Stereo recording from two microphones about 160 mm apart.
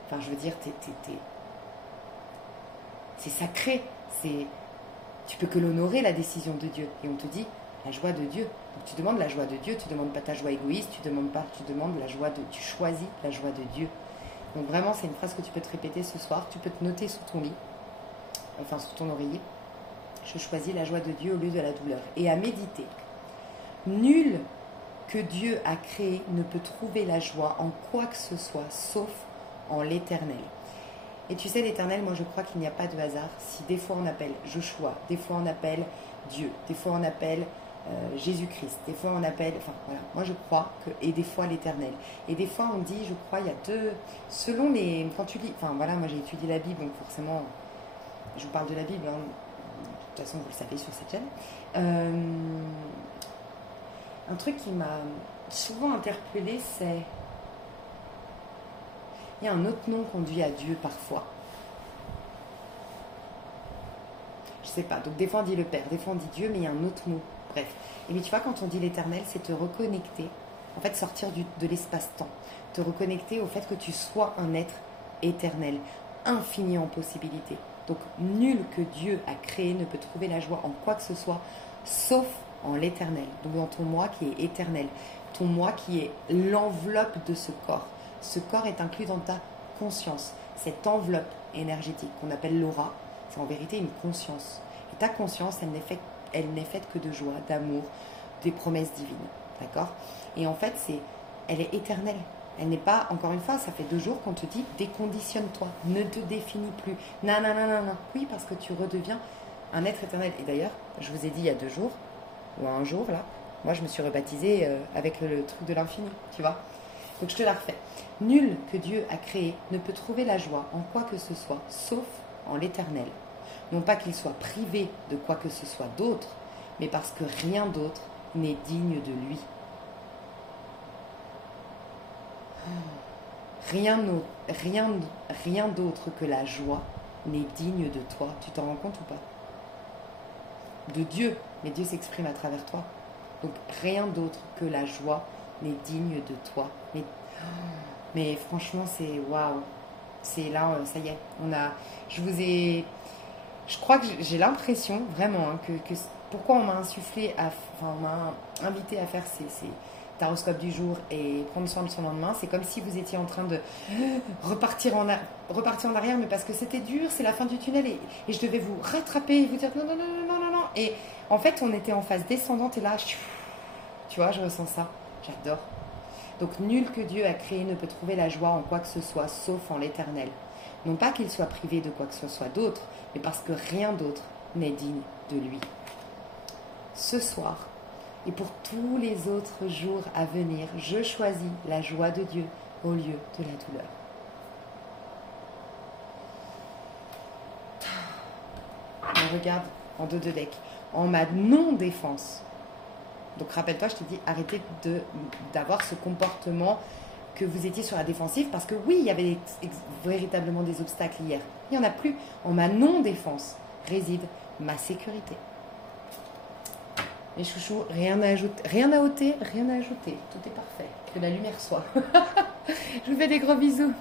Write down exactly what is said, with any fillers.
Enfin, je veux dire, t'es, t'es, t'es... c'est sacré. C'est... Tu peux que l'honorer, la décision de Dieu. Et on te dit, la joie de Dieu. Donc tu demandes la joie de Dieu, tu ne demandes pas ta joie égoïste, tu demandes pas, tu demandes la joie de... Tu choisis la joie de Dieu. Donc vraiment, c'est une phrase que tu peux te répéter ce soir. Tu peux te noter sous ton lit, enfin sous ton oreiller. Je choisis la joie de Dieu au lieu de la douleur. Et à méditer. Nul que Dieu a créé ne peut trouver la joie en quoi que ce soit, sauf en l'Éternel. Et tu sais, l'Éternel, moi je crois qu'il n'y a pas de hasard. Si des fois on appelle Joshua, des fois on appelle Dieu, des fois on appelle euh, Jésus-Christ, des fois on appelle... Enfin voilà, moi je crois que... Et des fois l'Éternel. Et des fois on dit, je crois, il y a deux... Selon les... Quand tu lis... Enfin voilà, moi j'ai étudié la Bible, donc forcément, je vous parle de la Bible, hein. De toute façon vous le savez sur cette chaîne. Euh... Un truc qui m'a souvent interpellée, c'est... Il y a un autre nom qu'on dit à Dieu parfois. Je sais pas. Donc des fois on dit le Père, des fois on dit Dieu, mais il y a un autre mot. Bref. Et bien tu vois, quand on dit l'Éternel, c'est te reconnecter. En fait, sortir du, de l'espace-temps. Te reconnecter au fait que tu sois un être éternel, infini en possibilités. Donc nul que Dieu a créé ne peut trouver la joie en quoi que ce soit, sauf en l'Éternel. Donc dans ton moi qui est éternel. Ton moi qui est l'enveloppe de ce corps. Ce corps est inclus dans ta conscience, cette enveloppe énergétique qu'on appelle l'aura, c'est en vérité une conscience. Et ta conscience, elle n'est faite, elle n'est faite que de joie, d'amour, des promesses divines, d'accord ? Et en fait, c'est, elle est éternelle. Elle n'est pas, encore une fois, ça fait deux jours qu'on te dit déconditionne-toi, ne te définis plus. Non, non, non, non, non. Oui, parce que tu redeviens un être éternel. Et d'ailleurs, je vous ai dit il y a deux jours, ou un jour là, moi je me suis rebaptisée euh, avec le, le truc de l'infini, tu vois ? Donc je te la refais. Nul que Dieu a créé ne peut trouver la joie en quoi que ce soit, sauf en l'Éternel. Non pas qu'il soit privé de quoi que ce soit d'autre, mais parce que rien d'autre n'est digne de lui. Rien, rien, rien d'autre que la joie n'est digne de toi. Tu t'en rends compte ou pas ? De Dieu, mais Dieu s'exprime à travers toi. Donc rien d'autre que la joie n'est digne de toi. Mais, mais franchement, c'est waouh. C'est là, ça y est. On a, je vous ai... Je crois que j'ai l'impression, vraiment, hein, que, que... Pourquoi on m'a insufflé, à, enfin, on m'a invité à faire ces, ces taroscopes du jour et prendre soin de son lendemain. C'est comme si vous étiez en train de repartir en, a... repartir en arrière, mais parce que c'était dur, c'est la fin du tunnel. Et, et je devais vous rattraper et vous dire non, non, non, non, non, non. Et en fait, on était en phase descendante et là, tu vois, je ressens ça. J'adore. Donc, nul que Dieu a créé ne peut trouver la joie en quoi que ce soit, sauf en l'Éternel. Non pas qu'il soit privé de quoi que ce soit d'autre, mais parce que rien d'autre n'est digne de lui. Ce soir, et pour tous les autres jours à venir, je choisis la joie de Dieu au lieu de la douleur. On regarde en deux de deck. En ma non-défense. Donc rappelle-toi, je t'ai dit, arrêtez de, d'avoir ce comportement que vous étiez sur la défensive, parce que oui, il y avait des, véritablement des obstacles hier. Il n'y en a plus. En ma non-défense réside ma sécurité. Les chouchous, rien à ajouter, rien à ôter, rien à ajouter. Tout est parfait. Que la lumière soit. Je vous fais des gros bisous.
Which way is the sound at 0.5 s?
60° left (ahead or behind).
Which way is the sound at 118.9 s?
55° left (ahead or behind).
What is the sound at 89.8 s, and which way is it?
Speech, 50° left (ahead or behind).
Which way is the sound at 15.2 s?
60° left (ahead or behind).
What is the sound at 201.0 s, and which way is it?
Speech, 55° left (ahead or behind).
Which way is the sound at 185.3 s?
55° left (ahead or behind).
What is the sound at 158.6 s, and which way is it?
A woman's voice, 55° left (ahead or behind).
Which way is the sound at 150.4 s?
60° left (ahead or behind).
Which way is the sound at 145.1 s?
60° left (ahead or behind).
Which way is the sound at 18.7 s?
60° left (ahead or behind).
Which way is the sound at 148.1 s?
55° left (ahead or behind).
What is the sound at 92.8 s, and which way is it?
Speech, 55° left (ahead or behind).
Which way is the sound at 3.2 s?
55° left (ahead or behind).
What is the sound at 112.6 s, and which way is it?
Speech, 60° left (ahead or behind).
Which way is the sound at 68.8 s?
60° left (ahead or behind).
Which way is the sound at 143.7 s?
60° left (ahead or behind).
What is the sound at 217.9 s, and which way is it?
A woman's voice, 60° left (ahead or behind).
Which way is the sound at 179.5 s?
60° left (ahead or behind).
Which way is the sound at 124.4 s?
60° left (ahead or behind).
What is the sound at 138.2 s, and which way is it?
A woman's voice, 55° left (ahead or behind).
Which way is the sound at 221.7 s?
60° left (ahead or behind).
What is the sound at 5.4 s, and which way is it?
A woman's voice, 50° left (ahead or behind).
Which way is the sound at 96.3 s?
55° left (ahead or behind).